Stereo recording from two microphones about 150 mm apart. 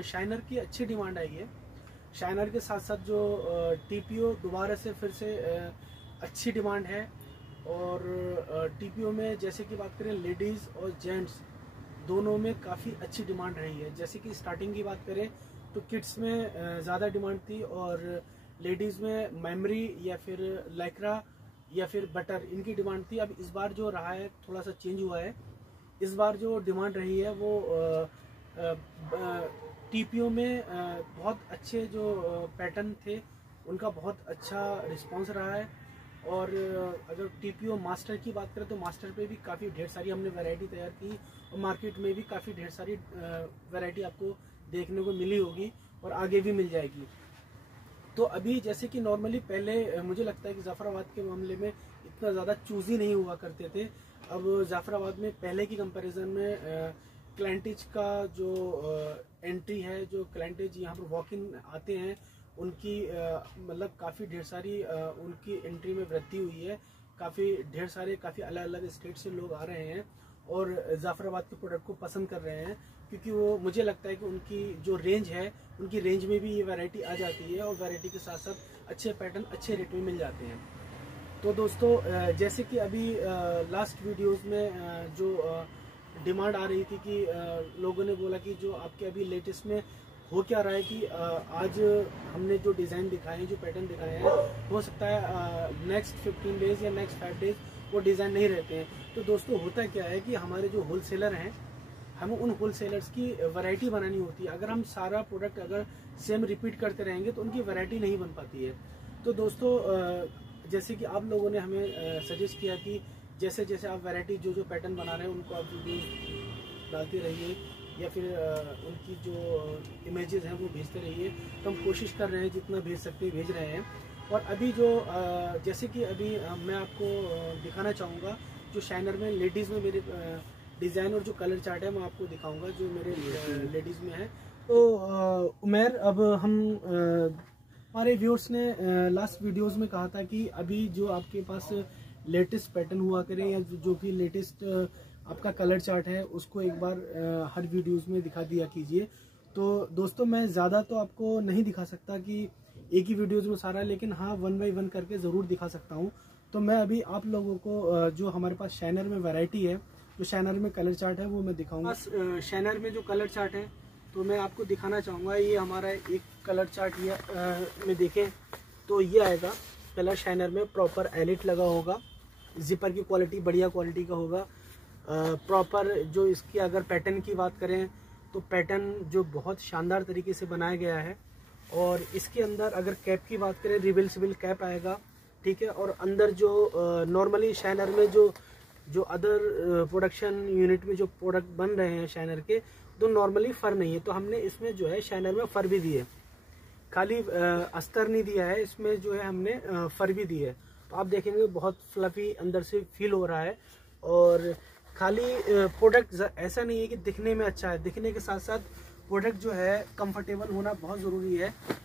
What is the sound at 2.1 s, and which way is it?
Speech, 10° right (ahead or behind).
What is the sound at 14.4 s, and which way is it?
Speech, 5° right (ahead or behind).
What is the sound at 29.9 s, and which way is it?
Speech, 5° right (ahead or behind).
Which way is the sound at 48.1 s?
5° right (ahead or behind).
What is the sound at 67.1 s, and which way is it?
Speech, 5° right (ahead or behind).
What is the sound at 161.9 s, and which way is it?
Speech, 10° left (ahead or behind).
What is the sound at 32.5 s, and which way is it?
Speech, 5° right (ahead or behind).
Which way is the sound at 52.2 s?
10° right (ahead or behind).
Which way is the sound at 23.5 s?
5° right (ahead or behind).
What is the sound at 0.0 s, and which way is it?
Speech, centre (ahead or behind).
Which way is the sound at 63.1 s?
5° right (ahead or behind).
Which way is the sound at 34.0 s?
15° right (ahead or behind).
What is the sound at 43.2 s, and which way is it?
Speech, 5° right (ahead or behind).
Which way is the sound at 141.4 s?
10° left (ahead or behind).